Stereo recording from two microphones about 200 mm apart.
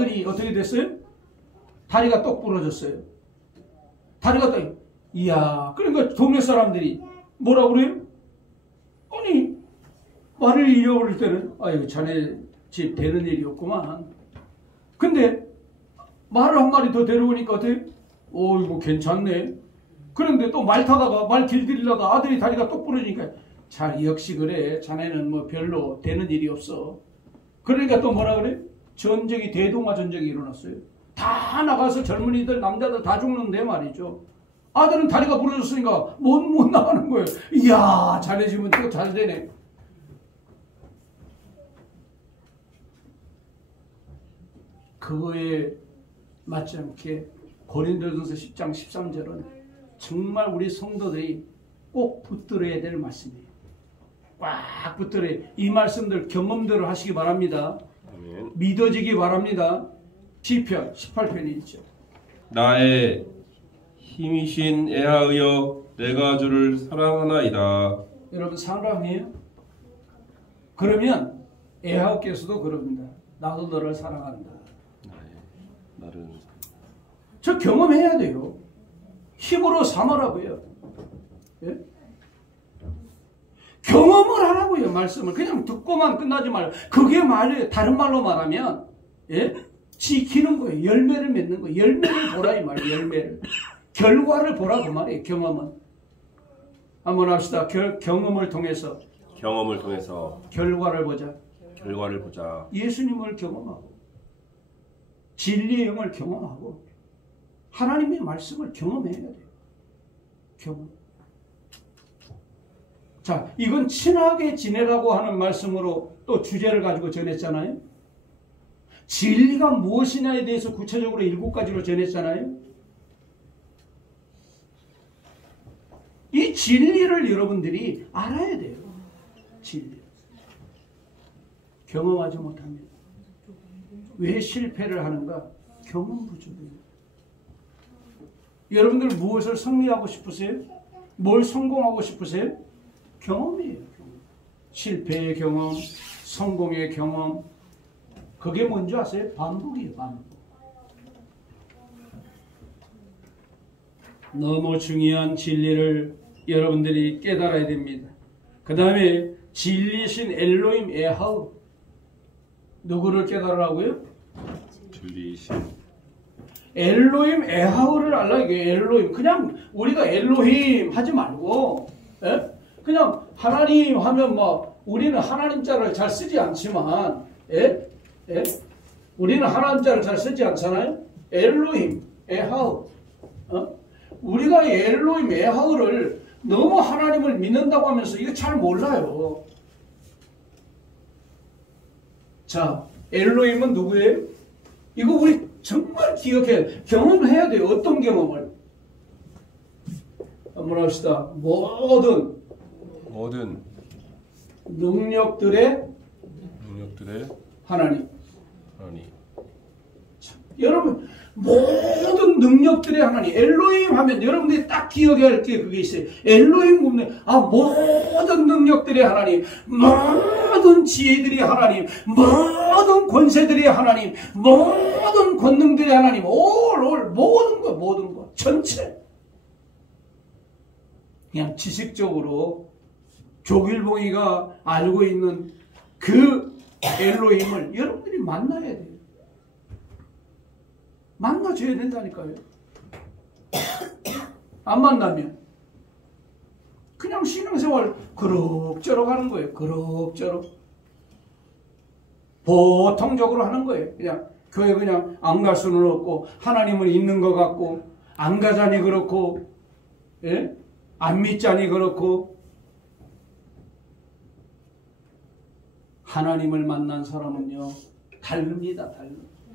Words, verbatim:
어떻게 됐어요? 다리가 똑 부러졌어요. 다리가 똑, 이야, 그러니까 동네 사람들이 뭐라고 그래요? 아니, 말을 잃어버릴 때는, 아유, 자네 집 되는 일이 없구만. 근데, 말을 한 마리 더 데려오니까 어때? 오, 이거 괜찮네. 그런데 또 말 타다가, 말 길들이다가 아들이 다리가 똑 부러지니까, 자, 역시 그래. 자네는 뭐 별로 되는 일이 없어. 그러니까 또 뭐라 그래? 전쟁이, 대동아 전쟁이 일어났어요. 다 나가서 젊은이들, 남자들 다 죽는데 말이죠. 아들은 다리가 부러졌으니까 못, 못 나가는 거예요. 이야, 자네 집은 또 잘 되네. 그거에 맞지 않게 고린도전서 십 장 십삼 절은 정말 우리 성도들이 꼭 붙들어야 될 말씀이에요. 꽉 붙들어야, 이 말씀들 경험대로 하시기 바랍니다. 아멘. 믿어지기 바랍니다. 시편 십팔 편이 있죠. 나의 힘이신 애하여 내가 주를 사랑하나이다. 여러분 사랑해요? 그러면 애하께서도 그럽니다. 나도 너를 사랑한다. 나를 저 경험해야 돼요. 힘으로 삼으라고요. 예? 경험을 하라고요. 말씀을 그냥 듣고만 끝나지 말고, 그게 말이에요. 다른 말로 말하면 예? 지키는 거예요. 열매를 맺는 거예요. 열매를 보라 이 말이에요. 열매를, 결과를 보라 그 말이에요. 경험은 한번 합시다. 결, 경험을 통해서 경험을 통해서 결과를 보자. 결과를 보자. 예수님을 경험하고 진리의 영을 경험하고 하나님의 말씀을 경험해야 돼요. 경험. 자, 이건 친하게 지내라고 하는 말씀으로 또 주제를 가지고 전했잖아요. 진리가 무엇이냐에 대해서 구체적으로 일곱 가지로 전했잖아요. 이 진리를 여러분들이 알아야 돼요. 진리. 경험하지 못합니다. 왜 실패를 하는가? 경험 부족이에요. 여러분들 무엇을 승리하고 싶으세요? 뭘 성공하고 싶으세요? 경험이에요. 경험. 실패의 경험, 성공의 경험. 그게 뭔지 아세요? 반복이에요. 반복. 너무 중요한 진리를 여러분들이 깨달아야 됩니다. 그 다음에 진리신 엘로힘 에하우. 누구를 깨달으라고요? 진리신 엘로힘 에하우를 알라고. 엘로힘, 그냥 우리가 엘로힘 하지 말고, 에? 그냥 하나님 하면 뭐 우리는 하나님자를 잘 쓰지 않지만, 에? 에? 우리는 하나님자를 잘 쓰지 않잖아요. 엘로힘 에하우. 어? 우리가 엘로힘 에하우를 너무 하나님을 믿는다고 하면서 이거 잘 몰라요. 자, 엘로힘은 누구예요? 이거 우리 정말 기억해. 경험을 해야 돼요. 어떤 경험을? 한번 합시다. 모든 모든 능력들의 능력들의 하나님. 하나님. 자, 여러분, 모든 능력들의 하나님. 엘로힘 하면 여러분들이 딱 기억해야 할 게 그게 있어요. 엘로힘 보면 아, 모든 능력들의 하나님, 모든 지혜들이 하나님, 모든 권세들이 하나님, 모든 권능들이 하나님, 올, 올, 모든 것, 모든 것, 전체. 그냥 지식적으로 조길봉이가 알고 있는 그 엘로힘을 여러분들이 만나야 돼요. 만나줘야 된다니까요. 안 만나면 그냥 신앙생활 그럭저럭 하는 거예요. 그럭저럭 보통적으로 하는 거예요. 그냥 교회 그냥 안 갈 수는 없고, 하나님은 있는 것 같고, 안 가자니 그렇고, 예? 안 믿자니 그렇고. 하나님을 만난 사람은요 다릅니다. 달라.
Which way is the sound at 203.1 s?
Centre (ahead or behind).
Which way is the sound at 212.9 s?
50° left (ahead or behind).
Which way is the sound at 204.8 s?
50° left (ahead or behind).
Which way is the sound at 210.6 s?
50° left (ahead or behind).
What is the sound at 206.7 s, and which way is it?
Speech, centre (ahead or behind).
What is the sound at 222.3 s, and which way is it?
Speech, 10° left (ahead or behind).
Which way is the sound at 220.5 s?
50° left (ahead or behind).